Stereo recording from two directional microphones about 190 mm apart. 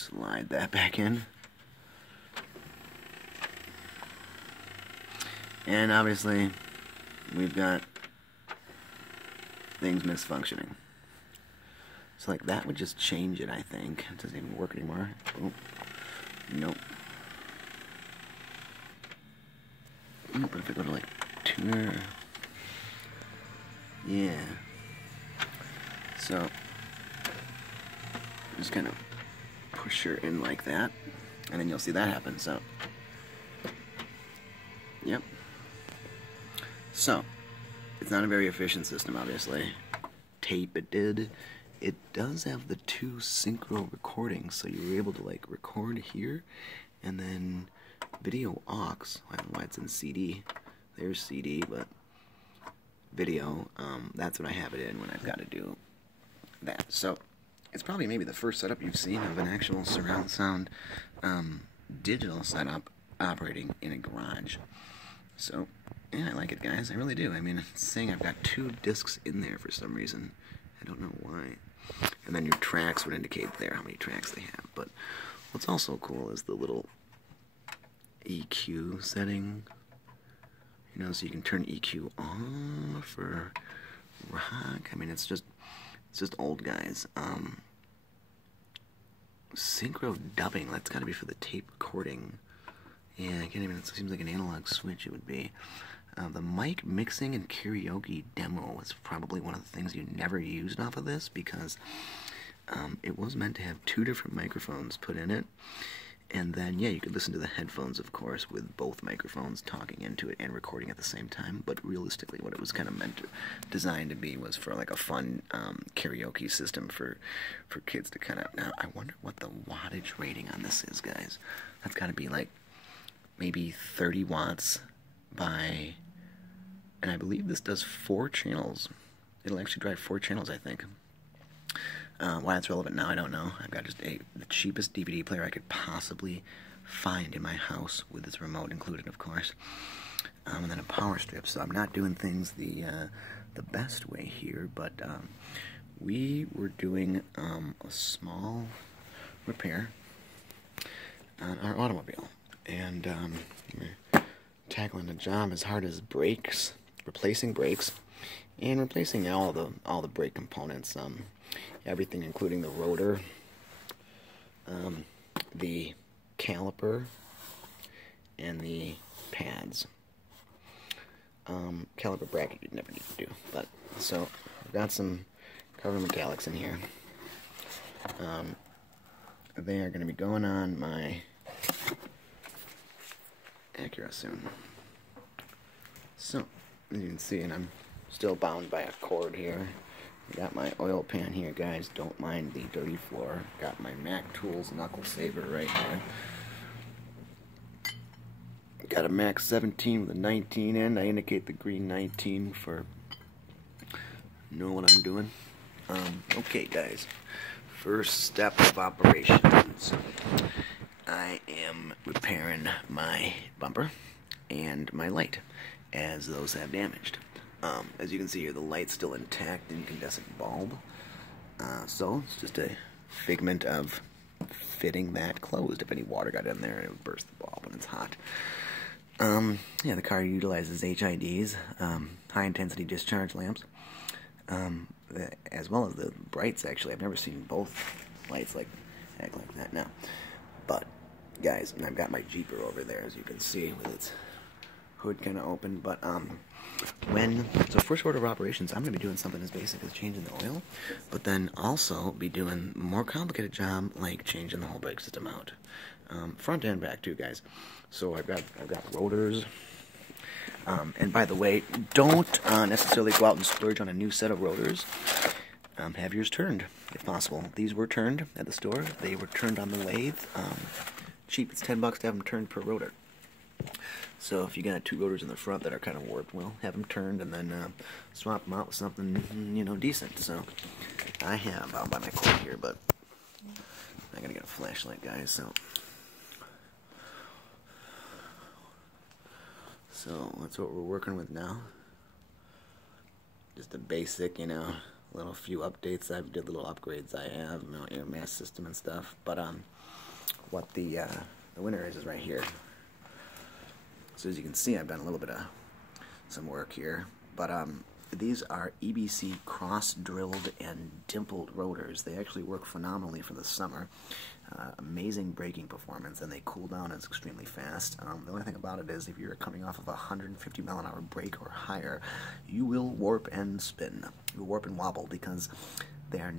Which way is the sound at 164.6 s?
5° right (ahead or behind).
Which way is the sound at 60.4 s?
5° right (ahead or behind).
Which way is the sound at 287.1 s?
10° left (ahead or behind).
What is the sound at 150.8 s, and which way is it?
Speech, centre (ahead or behind).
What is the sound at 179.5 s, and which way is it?
Speech, centre (ahead or behind).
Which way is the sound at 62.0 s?
Centre (ahead or behind).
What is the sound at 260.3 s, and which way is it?
Speech, 10° right (ahead or behind).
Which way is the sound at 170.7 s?
Centre (ahead or behind).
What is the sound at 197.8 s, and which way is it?
Clink, 15° right (ahead or behind).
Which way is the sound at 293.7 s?
Centre (ahead or behind).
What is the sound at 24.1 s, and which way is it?
Speech, 5° right (ahead or behind).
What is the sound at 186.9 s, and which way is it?
Speech, centre (ahead or behind).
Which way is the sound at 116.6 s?
5° right (ahead or behind).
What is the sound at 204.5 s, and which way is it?
Speech, 15° left (ahead or behind).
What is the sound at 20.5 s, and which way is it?
Speech, centre (ahead or behind).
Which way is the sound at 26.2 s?
5° left (ahead or behind).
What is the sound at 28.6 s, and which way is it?
Speech, centre (ahead or behind).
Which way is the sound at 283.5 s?
40° left (ahead or behind).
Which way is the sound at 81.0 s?
5° left (ahead or behind).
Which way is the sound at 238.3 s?
25° left (ahead or behind).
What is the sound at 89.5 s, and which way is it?
Speech, centre (ahead or behind).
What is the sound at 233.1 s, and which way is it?
Speech, 15° left (ahead or behind).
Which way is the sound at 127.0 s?
5° right (ahead or behind).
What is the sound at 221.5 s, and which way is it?
Speech, 15° left (ahead or behind).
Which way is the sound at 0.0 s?
Centre (ahead or behind).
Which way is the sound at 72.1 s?
Centre (ahead or behind).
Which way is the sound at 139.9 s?
5° right (ahead or behind).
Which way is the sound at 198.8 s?
10° left (ahead or behind).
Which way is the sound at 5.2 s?
Centre (ahead or behind).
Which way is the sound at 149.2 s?
Centre (ahead or behind).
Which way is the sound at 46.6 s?
Centre (ahead or behind).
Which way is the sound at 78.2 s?
5° left (ahead or behind).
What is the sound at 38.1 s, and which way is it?
Speech, centre (ahead or behind).